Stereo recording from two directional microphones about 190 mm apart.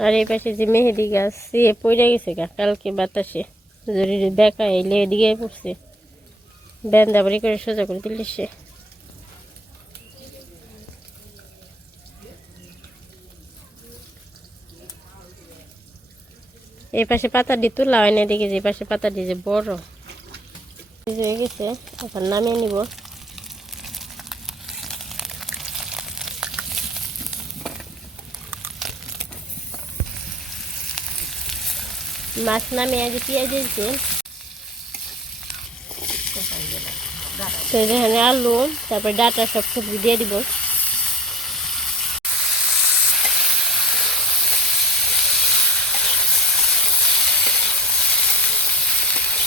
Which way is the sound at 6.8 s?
10° left (ahead or behind).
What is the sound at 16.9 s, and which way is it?
Speech, 10° left (ahead or behind).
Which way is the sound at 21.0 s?
15° right (ahead or behind).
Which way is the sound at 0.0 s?
Centre (ahead or behind).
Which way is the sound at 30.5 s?
Centre (ahead or behind).